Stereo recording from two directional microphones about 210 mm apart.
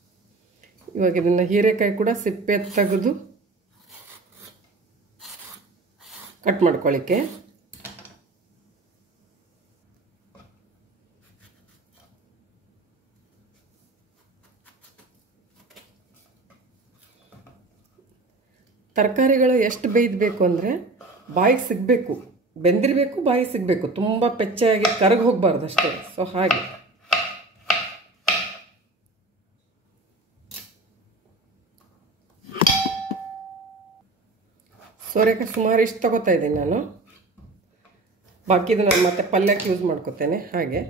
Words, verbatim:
ಇವಾಗ ಇದನ್ನ ಹೀರೆಕಾಯಿ ಕೂಡ ಸಿಪ್ಪೆ ತೆಗೆದು ಕಟ್ ಮಾಡ್ಕೊಳ್ಳಿಕ್ಕೆ ತರಕಾರಿಗಳು ಎಷ್ಟು ಬೇಯಬೇಕು ಅಂದರೆ ಬಾಯಿಗೆ ಸಿಗಬೇಕು, ಬೆಂದಿರಬೇಕು, ಬಾಯಿಗೆ ಸಿಗಬೇಕು, ತುಂಬ ಪೆಚ್ಚಾಗಿ ಕರಗಿ ಹೋಗಬಾರ್ದು ಅಷ್ಟೇ. ಸೊ ಹಾಗೆ ಸೋರೆಕಾಯಿ ಸುಮಾರು ಇಷ್ಟು ತಗೋತಾ ಇದ್ದೀನಿ ನಾನು. ಬಾಕಿದು ನಾನು ಮತ್ತೆ ಪಲ್ಯಕ್ಕೆ ಯೂಸ್ ಮಾಡ್ಕೊತೇನೆ. ಹಾಗೆ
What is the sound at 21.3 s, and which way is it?
Speech, 40° right (ahead or behind).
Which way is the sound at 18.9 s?
35° right (ahead or behind).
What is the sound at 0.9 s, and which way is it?
Speech, 35° right (ahead or behind).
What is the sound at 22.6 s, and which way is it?
Speech, 30° right (ahead or behind).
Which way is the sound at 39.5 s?
40° right (ahead or behind).